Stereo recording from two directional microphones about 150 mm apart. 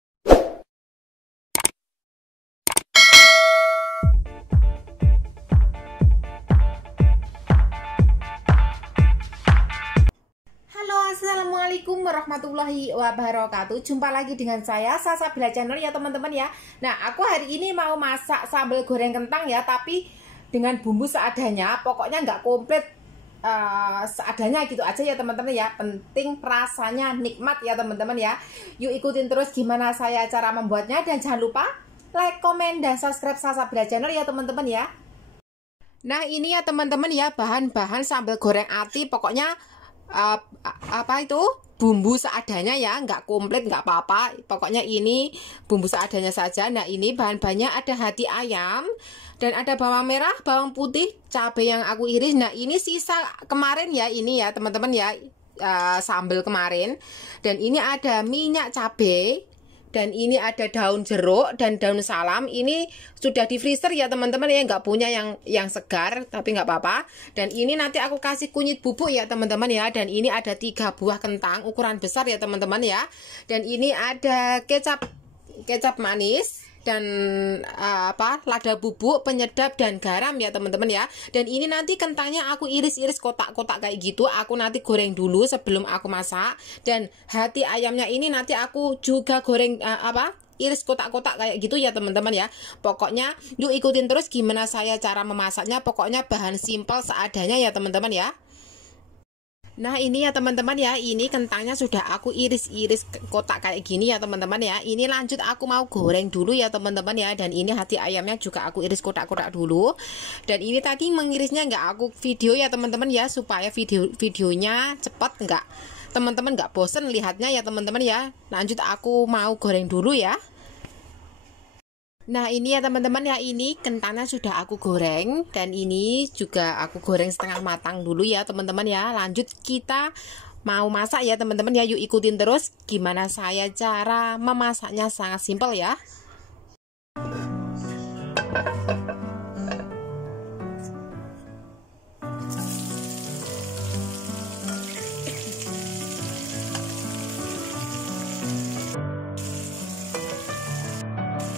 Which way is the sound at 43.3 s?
40° left (ahead or behind).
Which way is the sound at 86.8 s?
35° left (ahead or behind).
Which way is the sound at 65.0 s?
5° left (ahead or behind).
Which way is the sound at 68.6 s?
30° left (ahead or behind).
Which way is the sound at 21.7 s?
15° right (ahead or behind).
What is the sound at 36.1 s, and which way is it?
A woman's voice, 25° left (ahead or behind).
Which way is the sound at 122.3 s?
45° left (ahead or behind).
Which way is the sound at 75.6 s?
35° left (ahead or behind).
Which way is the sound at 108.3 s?
40° left (ahead or behind).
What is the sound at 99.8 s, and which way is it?
A woman's voice, 45° left (ahead or behind).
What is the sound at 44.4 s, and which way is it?
A woman's voice, 50° left (ahead or behind).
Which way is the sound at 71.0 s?
35° left (ahead or behind).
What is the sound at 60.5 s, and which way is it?
A woman's voice, 15° left (ahead or behind).